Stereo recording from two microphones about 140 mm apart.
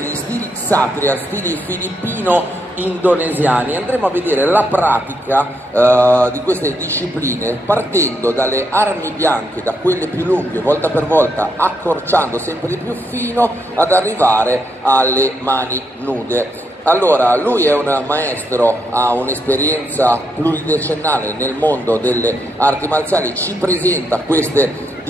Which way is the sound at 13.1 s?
15° left (ahead or behind).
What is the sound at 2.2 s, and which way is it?
A man's voice, 15° right (ahead or behind).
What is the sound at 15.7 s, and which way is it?
A man's voice, 10° left (ahead or behind).